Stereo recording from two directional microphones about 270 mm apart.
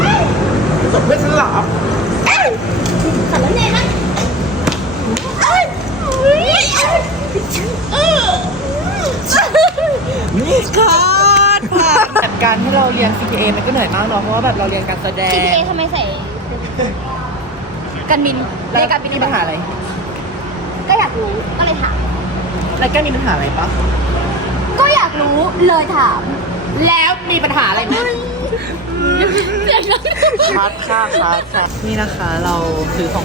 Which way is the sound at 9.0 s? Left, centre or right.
Centre.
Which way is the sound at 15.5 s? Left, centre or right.
Right.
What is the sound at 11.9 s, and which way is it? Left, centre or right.
Vehicle, centre.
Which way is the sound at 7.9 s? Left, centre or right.
Centre.